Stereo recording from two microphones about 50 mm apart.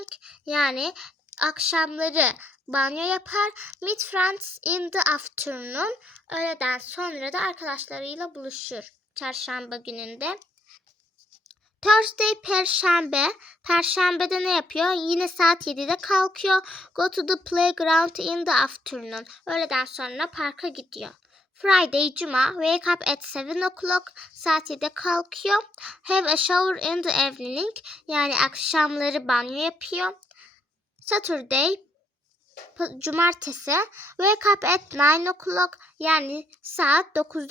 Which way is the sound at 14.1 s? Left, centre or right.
Centre.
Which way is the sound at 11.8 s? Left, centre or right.
Centre.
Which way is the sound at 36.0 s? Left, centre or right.
Right.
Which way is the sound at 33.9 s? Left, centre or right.
Right.